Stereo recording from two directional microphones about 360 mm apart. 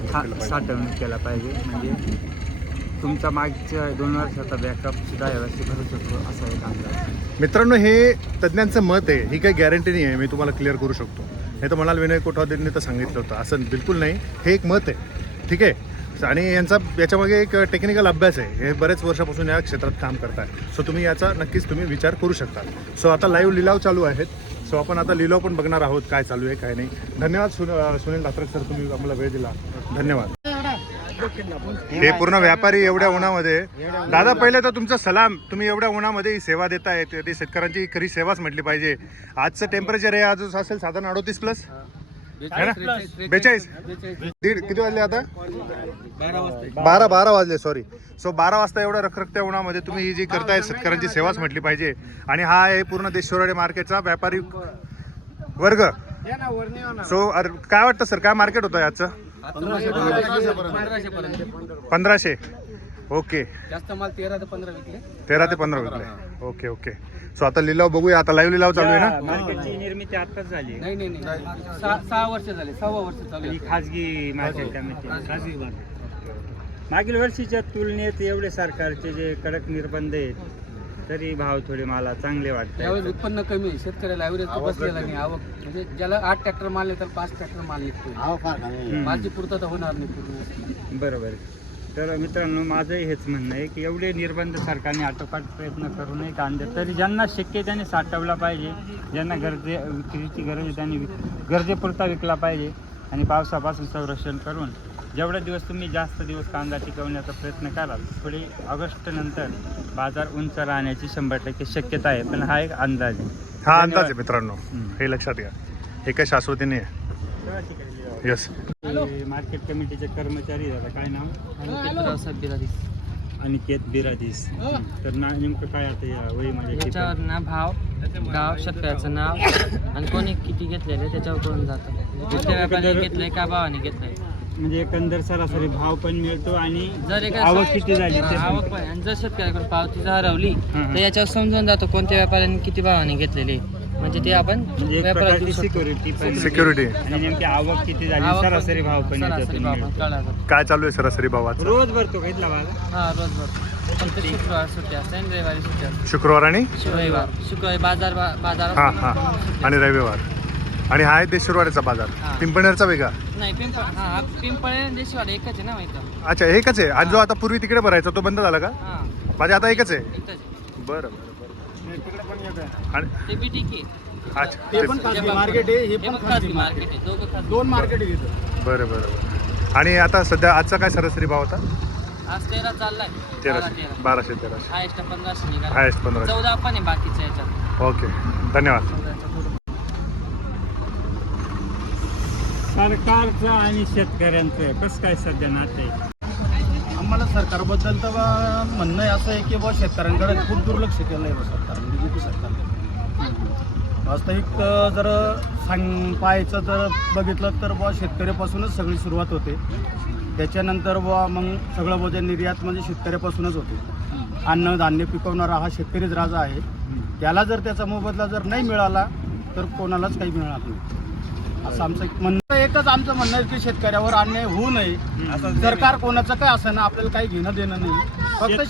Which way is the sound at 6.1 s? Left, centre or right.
Left.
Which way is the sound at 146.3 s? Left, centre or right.
Centre.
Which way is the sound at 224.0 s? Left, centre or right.
Centre.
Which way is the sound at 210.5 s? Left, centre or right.
Centre.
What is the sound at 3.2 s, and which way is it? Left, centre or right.
Speech, centre.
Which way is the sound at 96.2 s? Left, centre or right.
Centre.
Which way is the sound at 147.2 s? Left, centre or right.
Right.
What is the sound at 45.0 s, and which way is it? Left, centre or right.
Speech, centre.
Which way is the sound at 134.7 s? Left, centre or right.
Centre.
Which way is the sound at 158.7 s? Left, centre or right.
Centre.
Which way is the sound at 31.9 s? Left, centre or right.
Centre.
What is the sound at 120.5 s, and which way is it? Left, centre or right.
Speech, centre.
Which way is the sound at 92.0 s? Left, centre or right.
Right.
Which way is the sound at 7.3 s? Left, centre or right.
Centre.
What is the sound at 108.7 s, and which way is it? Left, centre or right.
Speech, centre.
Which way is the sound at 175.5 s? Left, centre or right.
Centre.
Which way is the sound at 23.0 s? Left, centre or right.
Centre.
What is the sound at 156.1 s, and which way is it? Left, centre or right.
Speech, centre.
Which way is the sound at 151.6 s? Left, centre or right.
Right.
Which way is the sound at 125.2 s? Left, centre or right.
Left.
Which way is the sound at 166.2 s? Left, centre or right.
Centre.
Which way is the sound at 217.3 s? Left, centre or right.
Centre.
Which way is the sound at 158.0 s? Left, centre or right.
Centre.